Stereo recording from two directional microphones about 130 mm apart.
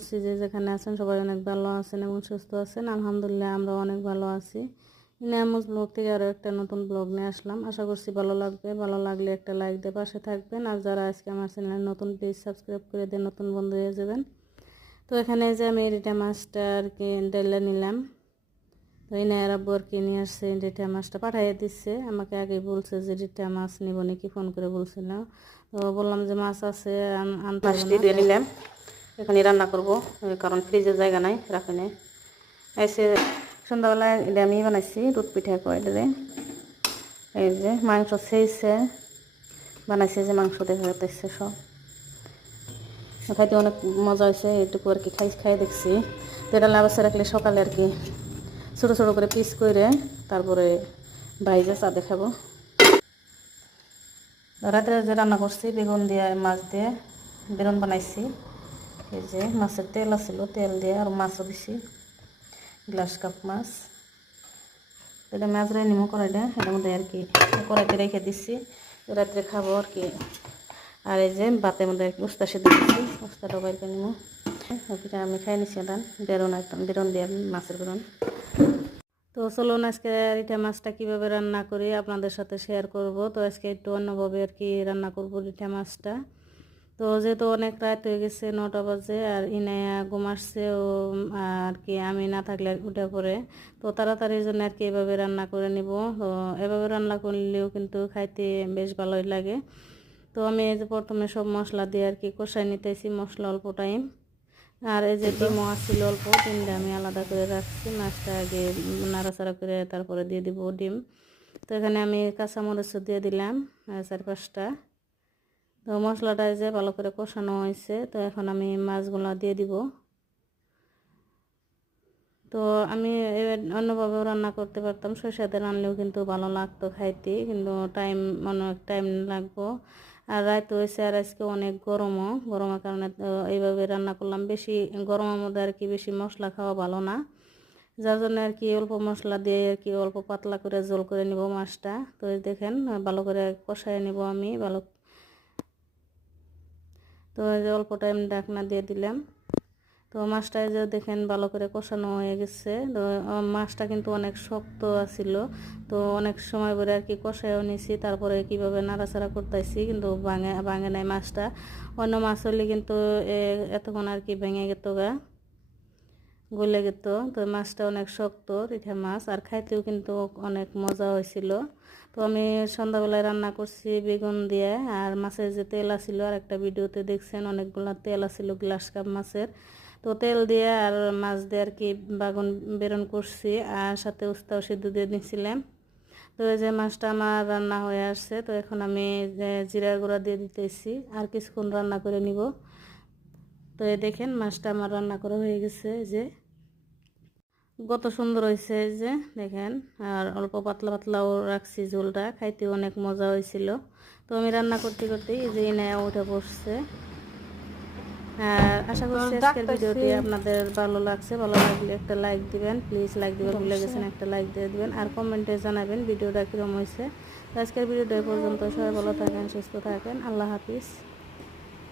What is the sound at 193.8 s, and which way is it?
A woman's voice, 15° right (ahead or behind).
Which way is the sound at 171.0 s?
20° right (ahead or behind).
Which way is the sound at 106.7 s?
15° right (ahead or behind).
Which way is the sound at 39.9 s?
15° right (ahead or behind).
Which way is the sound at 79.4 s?
20° right (ahead or behind).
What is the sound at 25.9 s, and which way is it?
Speech, 20° right (ahead or behind).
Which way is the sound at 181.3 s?
20° right (ahead or behind).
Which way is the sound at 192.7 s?
15° right (ahead or behind).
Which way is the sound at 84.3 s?
15° right (ahead or behind).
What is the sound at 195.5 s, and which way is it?
A woman's voice, 15° right (ahead or behind).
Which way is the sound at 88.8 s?
20° right (ahead or behind).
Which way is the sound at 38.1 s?
15° right (ahead or behind).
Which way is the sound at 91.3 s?
10° right (ahead or behind).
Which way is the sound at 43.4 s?
40° right (ahead or behind).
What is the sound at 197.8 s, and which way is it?
A woman's voice, 15° right (ahead or behind).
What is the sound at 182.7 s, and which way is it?
A woman's voice, 15° right (ahead or behind).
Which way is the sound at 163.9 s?
5° right (ahead or behind).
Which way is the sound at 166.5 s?
15° right (ahead or behind).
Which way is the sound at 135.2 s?
5° right (ahead or behind).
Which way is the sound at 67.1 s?
90° right.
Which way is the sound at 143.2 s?
15° right (ahead or behind).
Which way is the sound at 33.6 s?
20° right (ahead or behind).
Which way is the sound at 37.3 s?
10° right (ahead or behind).